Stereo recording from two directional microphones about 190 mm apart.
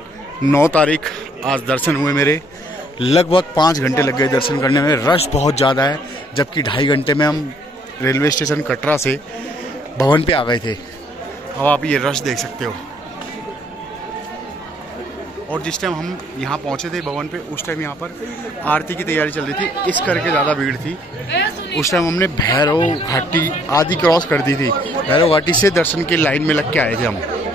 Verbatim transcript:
नौ तारीख आज दर्शन हुए मेरे, लगभग पाँच घंटे लग गए दर्शन करने में। रश बहुत ज़्यादा है, जबकि ढाई घंटे में हम रेलवे स्टेशन कटरा से भवन पे आ गए थे। अब आप ये रश देख सकते हो। और जिस टाइम हम यहाँ पहुँचे थे भवन पे, उस टाइम यहाँ पर आरती की तैयारी चल रही थी, इस करके ज़्यादा भीड़ थी। उस टाइम हमने भैरव घाटी आदि क्रॉस कर दी थी, भैरव घाटी से दर्शन की लाइन में लग के आए थे हम।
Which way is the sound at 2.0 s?
15° left (ahead or behind).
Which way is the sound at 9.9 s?
25° left (ahead or behind).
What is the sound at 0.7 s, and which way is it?
A man's voice, 5° left (ahead or behind).